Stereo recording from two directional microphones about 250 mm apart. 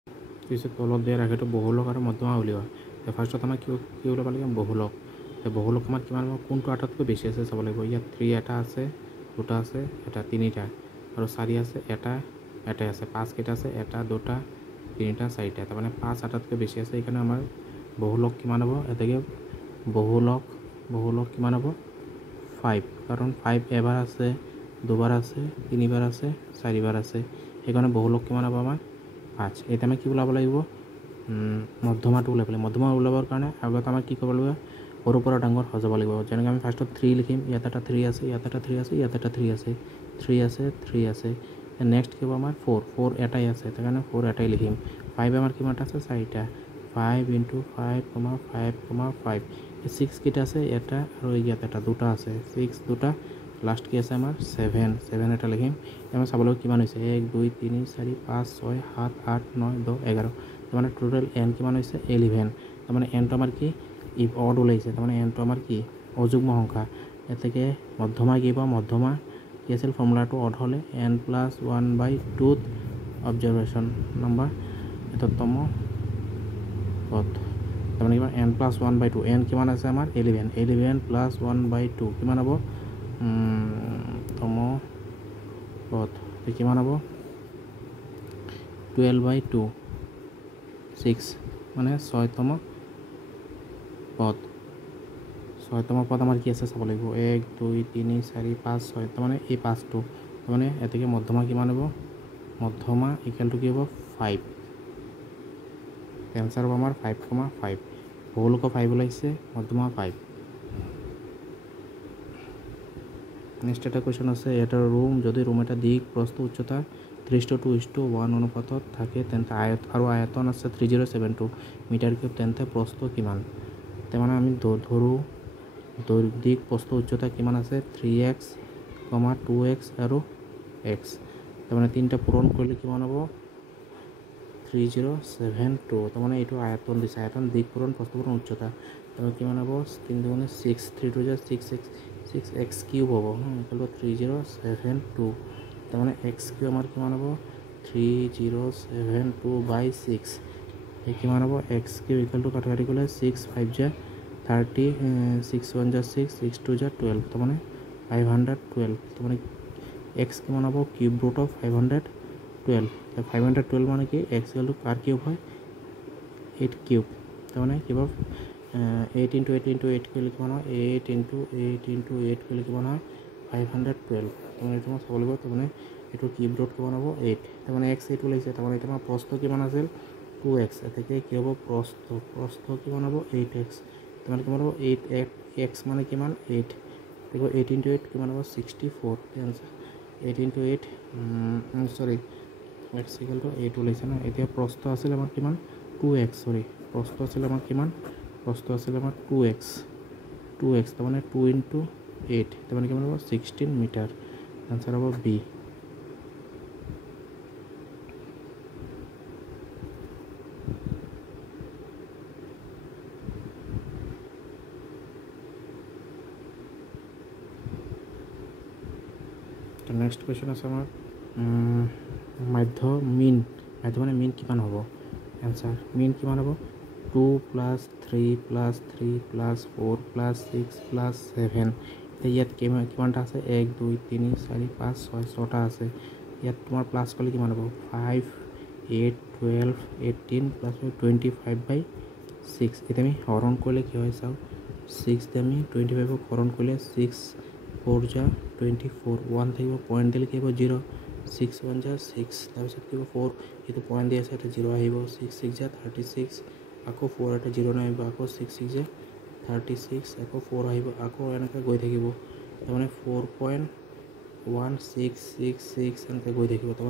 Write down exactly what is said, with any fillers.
তাৰপিছত তলত দিয়া ৰাশিটো বহুলক আৰু মধ্যমা উলিওৱা। ফাৰ্ষ্টত আমাৰ কি কি ওলাব লাগে বহুলক। বহুলক আমাৰ কিমান কোনটো আটাতকৈ বেছি আছে চাব লাগিব। ইয়াত থ্ৰী এটা আছে, দুটা আছে, এটা তিনিটা আৰু চাৰি আছে, এটা এটাই আছে। পাঁচ কেইটা আছে এটা দুটা তিনিটা চাৰিটা, তাৰমানে পাঁচ আটাতকৈ বেছি আছে। সেইকাৰণে আমাৰ বহুলক কিমান হ'ব এতেকে বহুলক বহুলক কিমান হ'ব ফাইভ, কাৰণ ফাইভ এবাৰ আছে, দুবাৰ আছে, তিনিবাৰ আছে, চাৰিবাৰ আছে। সেইকাৰণে বহুলক কিমান হ'ব আমাৰ পাঁচ। এতিয়া আমি কি ওলাব লাগিব মধ্যমাটো ওলাব লাগিব। মধ্যমা ওলাবৰ কাৰণে আগত আমাৰ কি কৰিব লাগিব সৰুৰ পৰা ডাঙৰ সজাব লাগিব। যেনেকৈ আমি ফাৰ্ষ্টত থ্ৰী লিখিম, ইয়াত এটা থ্ৰী আছে, ইয়াত এটা থ্ৰী আছে, ইয়াত এটা থ্ৰী আছে, থ্ৰী আছে থ্ৰী আছে। নেক্সট কি হ'ব আমাৰ ফ'ৰ, ফ'ৰ এটাই আছে, তাৰ কাৰণে ফ'ৰ এটাই লিখিম। ফাইভ আমাৰ কিমানটা আছে চাৰিটা, ফাইভ ইণ্টু ফাইভ কমা ফাইভ কমা ফাইভ। ছিক্স কেইটা আছে এটা আৰু ইয়াত এটা দুটা আছে, ছিক্স দুটা, লাষ্ট কি আছে আমাৰ ছেভেন, ছেভেন এটা লিখিম। আমি চাব লাগিব কিমান হৈছে এক দুই তিনি চাৰি পাঁচ ছয় সাত আঠ ন দহ এঘাৰ, তাৰমানে টোটেল এন কিমান হৈছে ইলেভেন। তাৰমানে এনটো আমাৰ কি ই অড ওলাইছে, তাৰমানে এনটো আমাৰ কি অযুগ্ম সংখ্যা। এতেকে মধ্যমা কি পাওঁ মধ্যমা কি আছিল ফৰ্মুলাটো অড হ'লে N plus one by টুত observation number এততম পথ, তাৰমানে কিমান N plus one by two. N কিমান আছে আমাৰ eleven, eleven plus one by two কিমান হ'ব তম পথ কিমান হ'ব টুৱেল্ভ বাই টু ছিক্স, মানে ছয়তম পদ। ছয়তম পদ আমাৰ কি আছে চাব লাগিব এক দুই তিনি চাৰি পাঁচ ছয়, তাৰমানে এই পাঁচটো, তাৰমানে এতেকে মধ্যমা কিমান হ'ব মধ্যমা ইকুৱেলটো কি হ'ব ফাইভ। এনচাৰ হ'ব আমাৰ ফাইভ কমা ফাইভ। বহুলক ফাইভ ওলাইছে, মধ্যমা ফাইভ। নেক্সট এটা কুৱেশ্যন আছে, এটা ৰুম যদি ৰুম এটা দিক প্ৰস্থ উচ্চতা ত্ৰিছ two two is two one অনুপাতত থাকে তেন্তে আয়ত আৰু আয়তন আছে three zero' seven two metre cube, তেন্তে প্ৰস্থ কিমান। তাৰমানে আমি ধৰোঁ দৈৰ্ঘ্যিক প্ৰস্থ উচ্চতা কিমান আছে three x comma two x আৰু এক্স, তাৰমানে তিনিটা পূৰণ কৰিলে কিমান হ'ব থ্ৰী জিৰ' ছেভেন টু। তাৰমানে এইটো আয়তন দিছে, আয়তন দিক পূৰণ প্ৰস্থ পূৰণ উচ্চতা, তাৰমানে কিমান হ'ব তিনি দুগুণে ছিক্স, থ্ৰী টু যে six x six x cube হ'ব equal three zero' seven two. তাৰমানে এক্স কিউব আমাৰ কিমান হ'ব three zero' seven two by six, এই কিমান হ'ব এক্স কিউব ইকুৱেল টু কাটি কাটি গ'লে ছিক্স ফাইভ যে থাৰ্টি, ছিক্স ওৱান যে ছিক্স, ছিক্স টু যে টুৱেল্ভ, তাৰমানে ফাইভ হাণ্ড্ৰেড টুৱেল্ভ। তাৰমানে এক্স কিমান হ'ব cube root of five hundred twelve. Five hundred twelve মানে কি এক্স ইকুৱেলটো কাৰ কিউব হয় এইট কিউব, তাৰমানে কিবা eight into eight into eight কৰিলে কিমান হয় eight into eight into eight কৰিলে কিমান হয় ফাইভ হাণ্ড্ৰেড টুৱেল্ভ। তাৰমানে এইটো মই চাব লাগিব, তাৰমানে এইটো কিউব ৰুট কিমান হ'ব এইট, তাৰমানে এক্স এইটো লাগিছে। তাৰমানে এইটো আমাৰ প্ৰস্থ কিমান আছিল টু এক্স, এতেকে কি হ'ব প্ৰস্থ প্ৰস্থ কিমান হ'ব এইট এক্স, তাৰমানে কিমান হ'ব এইট এক্স মানে কিমান এইট, দেখো এইট ইণ্টু এইট কিমান হ'ব sixty four. Eight into eight চৰি এক্স ইকুৱেল টু এইট ওলাইছে ন। এতিয়া প্ৰস্থ আছিল আমাৰ কিমান টু এক্স, চৰি প্ৰস্থ আছিল আমাৰ কিমান প্ৰস্থ আছিল আমাৰ টু এক্স টু এক্স তাৰমানে টু ইণ্টু এইট, তাৰমানে কিমান হ'ব ছিক্সটিন মিটাৰ। আনচাৰ হ'ব বি। নেক্সট কুৱেশ্যন আছে আমাৰ মাধ্য মিন, মাধ্য মানে মিন কিমান হ'ব এনচাৰ মিন কিমান হ'ব two plus three plus three plus four plus six plus seven. এতিয়া ইয়াত কিমান কিমানটা আছে এক দুই তিনি চাৰি পাঁচ ছয় ছটা আছে। ইয়াত তোমাৰ প্লাছ কৰিলে কিমান হ'ব five eight twelve eighteen plus twenty five by six. এতিয়া আমি হৰণ কৰিলে কি হয় চাওঁ ছিক্স দিয়ে আমি টুৱেণ্টি ফাইভক হৰণ কৰিলে ছিক্স ফ'ৰ যা টুৱেণ্টি ফ'ৰ, ওৱান থাকিব পইণ্ট দিলে কি হ'ব জিৰ', ছিক্স ওৱান যা ছিক্স, তাৰপিছত কি হ'ব ফ'ৰ এইটো পইণ্ট দি আছে এটা জিৰ' আহিব, ছিক্স ছিক্স যা থাৰ্টি ছিক্স, আকৌ ফ'ৰ এটা জিৰ' নাহিব, আকৌ ছিক্স ছিক্স যা থাৰ্টি ছিক্স, আকৌ ফ'ৰ আহিব, আকৌ এনেকৈ গৈ থাকিব, তাৰমানে four point one six six six এনেকৈ গৈ থাকিব। তাৰমানে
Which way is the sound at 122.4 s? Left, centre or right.
Left.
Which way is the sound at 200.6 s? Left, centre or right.
Left.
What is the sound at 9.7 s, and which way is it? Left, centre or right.
Speech, centre.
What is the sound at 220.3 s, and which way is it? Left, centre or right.
Speech, left.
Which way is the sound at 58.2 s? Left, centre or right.
Centre.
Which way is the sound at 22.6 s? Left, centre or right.
Centre.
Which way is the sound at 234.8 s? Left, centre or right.
Centre.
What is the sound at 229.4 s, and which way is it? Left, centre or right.
Speech, centre.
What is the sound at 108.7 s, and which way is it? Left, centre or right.
Speech, left.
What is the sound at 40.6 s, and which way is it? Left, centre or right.
Speech, centre.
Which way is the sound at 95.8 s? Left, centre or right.
Left.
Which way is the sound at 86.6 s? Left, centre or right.
Left.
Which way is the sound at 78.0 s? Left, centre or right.
Centre.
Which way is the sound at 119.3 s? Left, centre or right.
Centre.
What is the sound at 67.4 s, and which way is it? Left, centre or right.
Speech, centre.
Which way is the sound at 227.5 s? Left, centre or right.
Centre.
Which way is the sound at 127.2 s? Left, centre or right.
Centre.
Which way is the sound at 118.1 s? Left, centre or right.
Left.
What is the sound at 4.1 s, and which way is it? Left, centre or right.
Speech, centre.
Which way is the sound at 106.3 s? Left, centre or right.
Centre.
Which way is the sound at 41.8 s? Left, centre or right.
Centre.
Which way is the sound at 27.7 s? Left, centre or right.
Centre.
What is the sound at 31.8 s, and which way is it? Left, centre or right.
Speech, centre.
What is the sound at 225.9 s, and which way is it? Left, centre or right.
Speech, centre.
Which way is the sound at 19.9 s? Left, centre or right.
Centre.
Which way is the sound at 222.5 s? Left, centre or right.
Centre.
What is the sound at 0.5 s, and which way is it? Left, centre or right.
Speech, centre.